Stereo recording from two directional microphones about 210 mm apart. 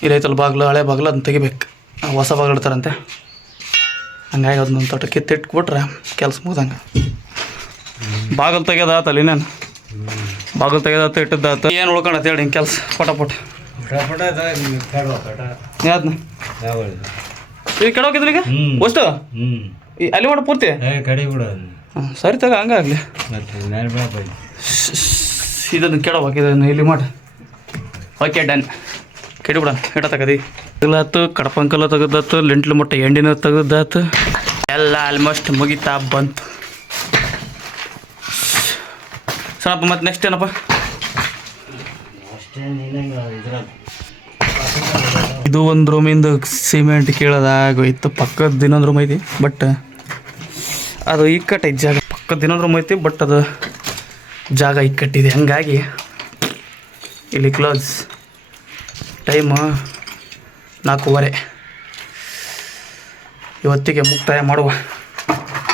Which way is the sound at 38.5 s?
5° left (ahead or behind).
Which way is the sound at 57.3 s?
10° left (ahead or behind).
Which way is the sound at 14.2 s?
20° left (ahead or behind).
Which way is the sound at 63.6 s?
Centre (ahead or behind).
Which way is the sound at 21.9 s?
Centre (ahead or behind).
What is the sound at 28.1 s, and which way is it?
A man's voice, centre (ahead or behind).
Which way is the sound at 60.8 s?
Centre (ahead or behind).